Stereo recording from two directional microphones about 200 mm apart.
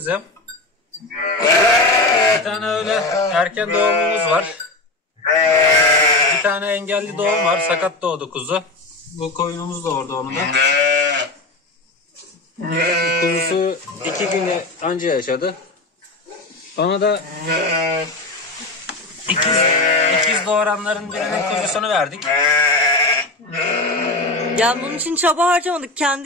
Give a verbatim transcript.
Kızım. Bir tane öyle erken doğumumuz var. Bir tane engelli doğum var. Sakat doğdu kuzu. Bu koyunumuz da orada onun da. Kuzusu iki güne anca yaşadı. Ona da ikiz, ikiz doğuranların birinin kuzusunu verdik. Ya bunun için çaba harcamadık. Kendi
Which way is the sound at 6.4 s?
10° right (ahead or behind).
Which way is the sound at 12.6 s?
50° right (ahead or behind).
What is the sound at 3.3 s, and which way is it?
Speech, 5° right (ahead or behind).